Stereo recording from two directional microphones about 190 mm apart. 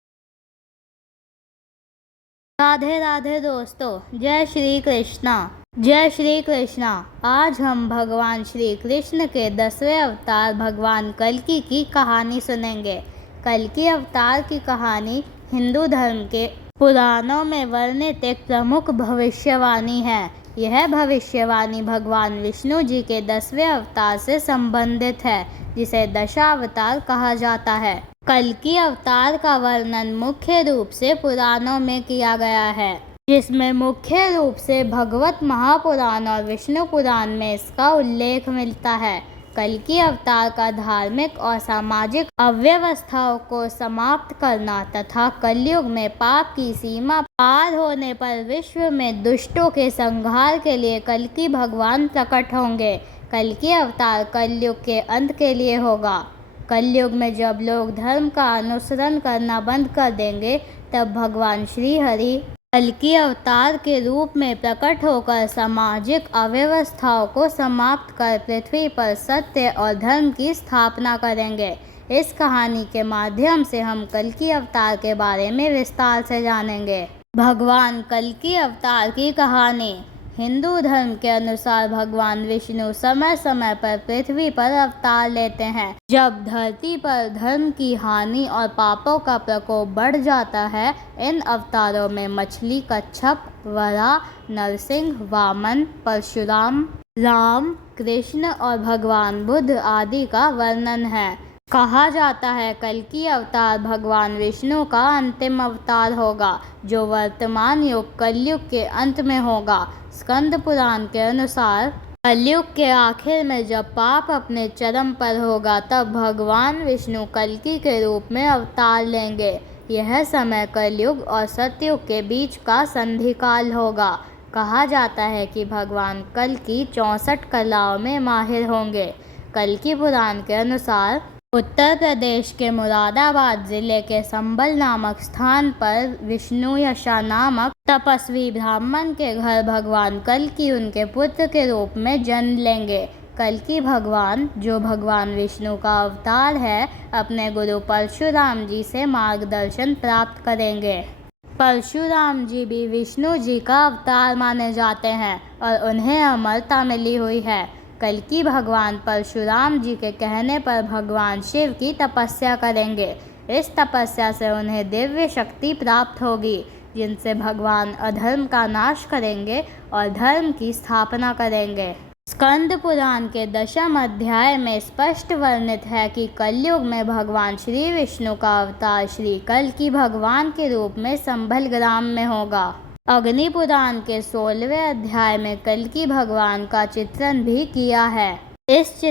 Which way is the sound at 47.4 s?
35° left (ahead or behind).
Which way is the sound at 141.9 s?
15° left (ahead or behind).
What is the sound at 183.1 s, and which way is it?
A woman's voice, 35° left (ahead or behind).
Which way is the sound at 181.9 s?
5° left (ahead or behind).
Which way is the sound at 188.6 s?
30° left (ahead or behind).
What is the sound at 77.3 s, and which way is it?
A woman's voice, 35° left (ahead or behind).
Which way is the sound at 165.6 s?
15° left (ahead or behind).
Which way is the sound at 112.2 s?
35° left (ahead or behind).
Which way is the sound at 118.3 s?
20° left (ahead or behind).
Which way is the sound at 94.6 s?
20° left (ahead or behind).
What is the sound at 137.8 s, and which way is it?
A woman's voice, 35° left (ahead or behind).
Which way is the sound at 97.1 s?
35° left (ahead or behind).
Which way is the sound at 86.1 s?
30° left (ahead or behind).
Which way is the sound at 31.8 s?
25° left (ahead or behind).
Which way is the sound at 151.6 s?
30° left (ahead or behind).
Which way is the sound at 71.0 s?
20° left (ahead or behind).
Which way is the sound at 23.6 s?
20° left (ahead or behind).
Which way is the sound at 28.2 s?
35° left (ahead or behind).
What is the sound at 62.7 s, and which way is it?
A woman's voice, 35° left (ahead or behind).